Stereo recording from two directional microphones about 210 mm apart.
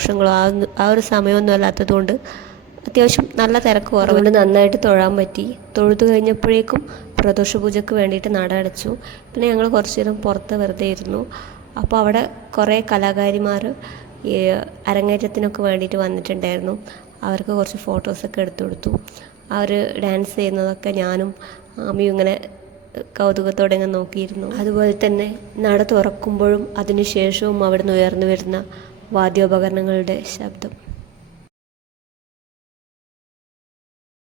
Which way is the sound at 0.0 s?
50° right (ahead or behind).